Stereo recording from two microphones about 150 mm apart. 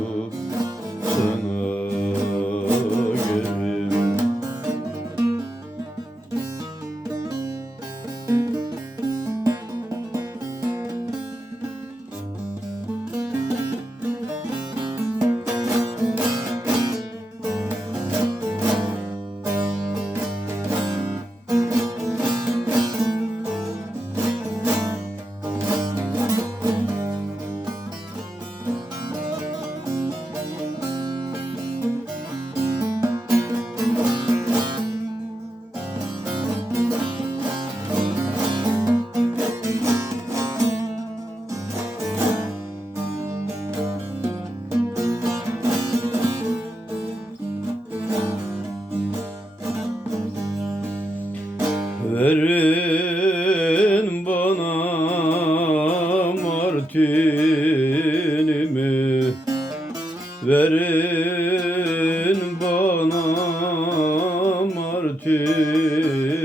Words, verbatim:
Verin bana martinimi, verin bana martinimi.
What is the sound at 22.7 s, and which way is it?
Music, 25° right (ahead or behind).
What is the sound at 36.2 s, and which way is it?
Music, 20° right (ahead or behind).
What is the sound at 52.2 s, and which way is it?
Music, 10° left (ahead or behind).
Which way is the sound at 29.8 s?
20° right (ahead or behind).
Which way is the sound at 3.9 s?
15° right (ahead or behind).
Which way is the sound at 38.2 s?
25° right (ahead or behind).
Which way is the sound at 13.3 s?
20° right (ahead or behind).